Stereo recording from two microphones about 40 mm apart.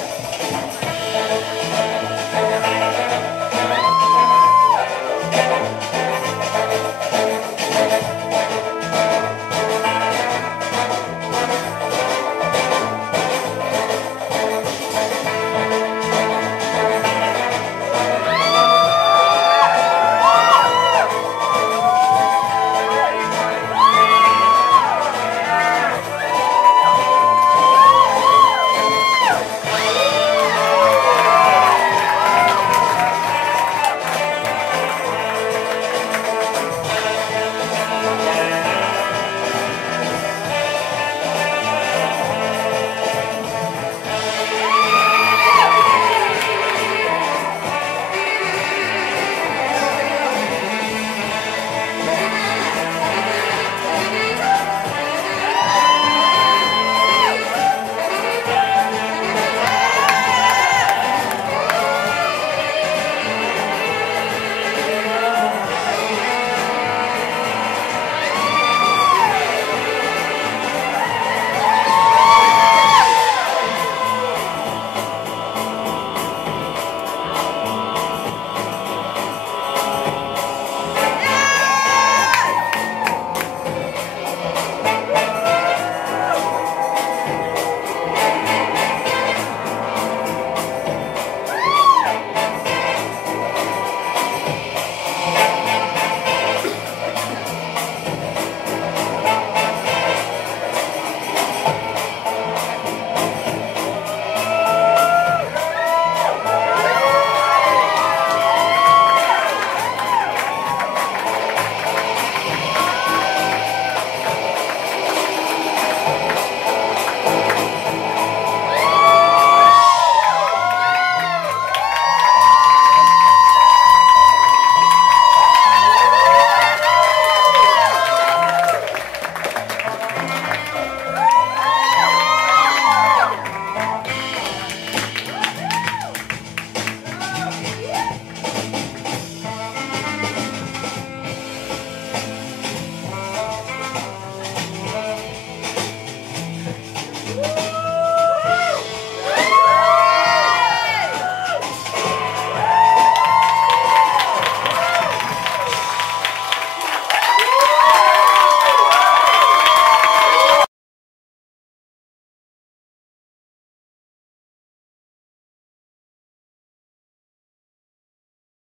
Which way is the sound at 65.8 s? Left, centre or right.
Right.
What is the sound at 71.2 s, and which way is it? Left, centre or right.
Music, centre.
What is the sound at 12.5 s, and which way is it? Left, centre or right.
Music, right.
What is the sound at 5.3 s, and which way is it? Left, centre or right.
Music, right.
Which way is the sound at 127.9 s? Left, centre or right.
Centre.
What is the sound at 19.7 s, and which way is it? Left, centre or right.
Music, centre.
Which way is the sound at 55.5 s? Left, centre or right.
Right.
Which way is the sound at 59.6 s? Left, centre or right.
Right.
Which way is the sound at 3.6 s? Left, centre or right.
Centre.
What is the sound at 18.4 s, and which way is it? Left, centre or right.
Music, centre.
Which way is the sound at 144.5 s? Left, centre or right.
Right.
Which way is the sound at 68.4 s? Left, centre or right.
Centre.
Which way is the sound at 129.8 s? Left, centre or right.
Right.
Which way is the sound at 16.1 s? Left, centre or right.
Right.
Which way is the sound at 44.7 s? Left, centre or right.
Right.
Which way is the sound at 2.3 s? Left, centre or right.
Right.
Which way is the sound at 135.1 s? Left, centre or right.
Right.